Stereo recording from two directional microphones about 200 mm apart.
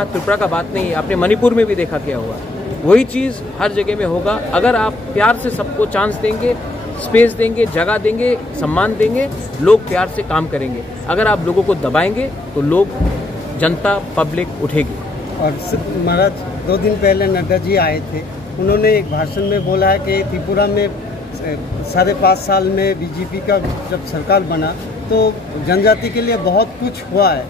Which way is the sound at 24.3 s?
50° left (ahead or behind).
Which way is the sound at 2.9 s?
5° left (ahead or behind).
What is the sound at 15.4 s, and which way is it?
Speech, 50° left (ahead or behind).